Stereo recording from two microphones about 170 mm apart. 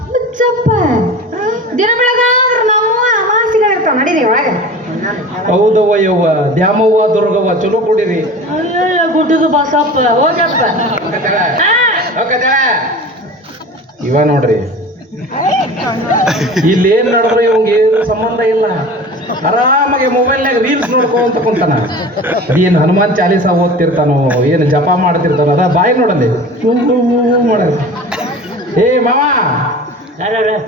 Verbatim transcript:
ಹುಚ್ಚಪ್ಪ ದಿನ ಬೆಳಗಾದ್ರೆ ನಮ್ಮ ಅಮಾಸಿಗಳಿರ್ತಾವ ನಡೀರಿ ಒಳಗೆ. ಹೌದವ್ವ ಯವ್ವ ದ್ಯಾಮವ್ವ ದುರ್ಗವ್ವ ಚಲೋ ಕುಡೀರಿ. ಅಯ್ಯೋ ಗುಡ್ಡದು ಬಸಪ್ಪ ಹೋಗಪ್ಪ ಇವ ನೋಡ್ರಿ ಇಲ್ಲಿ ಏನ್ ನಡೆದ್ರು ಇವಂಗೆ ಏನು ಸಂಬಂಧ ಇಲ್ಲ. ಆರಾಮಾಗಿ ಮೊಬೈಲ್ನಾಗ ರೀಲ್ಸ್ ನೋಡ್ಕೊಂತ ಕುಂತಾನ. ಏನ್ ಹನುಮಾನ್ ಚಾಲೀಸ ಓದ್ತಿರ್ತಾನೋ ಏನು ಜಪ ಮಾಡ್ತಿರ್ತಾನೋ ಅದ ಬಾಯಿ ನೋಡಲ್ಲಿ ಮಾಡ. ಏ ಮಾವ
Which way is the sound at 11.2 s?
50° right (ahead or behind).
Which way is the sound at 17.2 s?
5° right (ahead or behind).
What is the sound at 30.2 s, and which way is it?
A man's voice, 45° right (ahead or behind).